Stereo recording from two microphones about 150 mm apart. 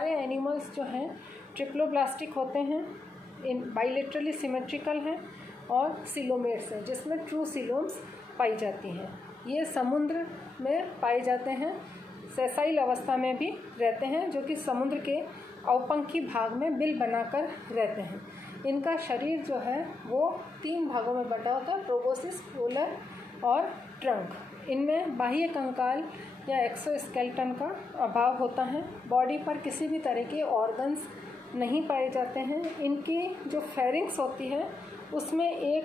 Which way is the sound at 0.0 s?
Centre (ahead or behind).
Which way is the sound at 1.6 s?
5° right (ahead or behind).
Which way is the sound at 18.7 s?
15° right (ahead or behind).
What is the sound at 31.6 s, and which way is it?
A woman's voice, 15° right (ahead or behind).